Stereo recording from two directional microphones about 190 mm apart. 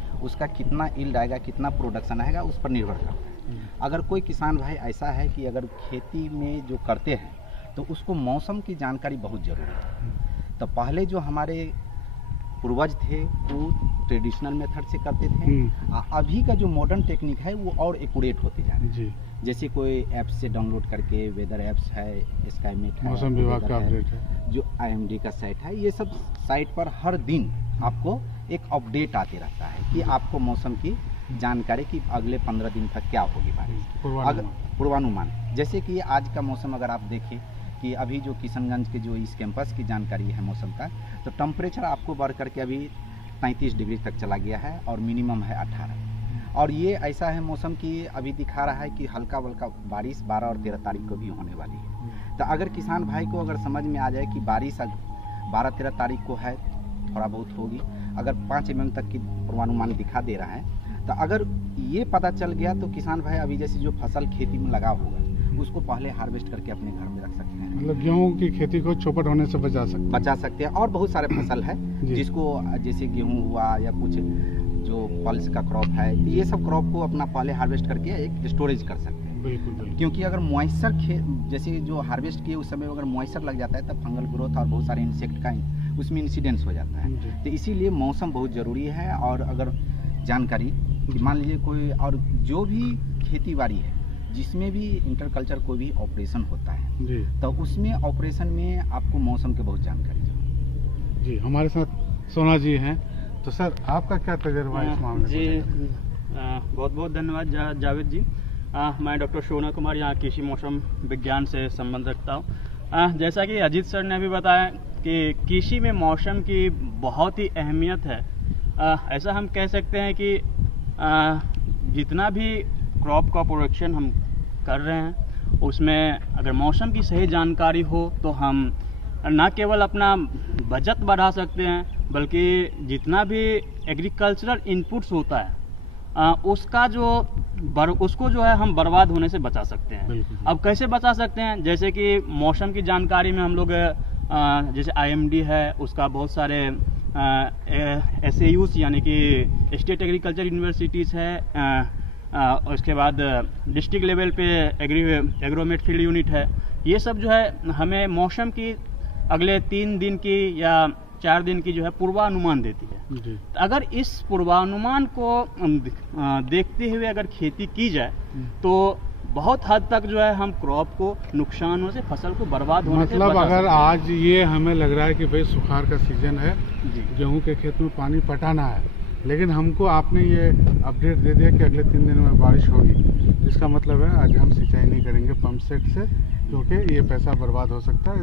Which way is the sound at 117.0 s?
5° left (ahead or behind).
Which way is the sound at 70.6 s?
Centre (ahead or behind).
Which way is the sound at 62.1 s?
5° right (ahead or behind).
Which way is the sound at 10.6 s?
20° right (ahead or behind).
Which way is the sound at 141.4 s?
20° right (ahead or behind).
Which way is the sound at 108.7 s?
25° right (ahead or behind).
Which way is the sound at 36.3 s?
20° right (ahead or behind).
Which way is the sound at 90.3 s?
25° right (ahead or behind).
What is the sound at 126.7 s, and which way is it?
A man's voice, 25° right (ahead or behind).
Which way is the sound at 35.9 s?
5° right (ahead or behind).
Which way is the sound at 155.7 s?
20° right (ahead or behind).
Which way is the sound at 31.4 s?
15° right (ahead or behind).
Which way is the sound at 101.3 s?
45° left (ahead or behind).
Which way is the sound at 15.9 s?
30° right (ahead or behind).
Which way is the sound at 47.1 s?
20° right (ahead or behind).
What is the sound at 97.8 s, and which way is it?
Speech, 25° right (ahead or behind).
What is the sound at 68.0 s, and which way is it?
A man's voice, 40° left (ahead or behind).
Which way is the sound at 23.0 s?
35° left (ahead or behind).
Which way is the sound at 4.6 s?
15° right (ahead or behind).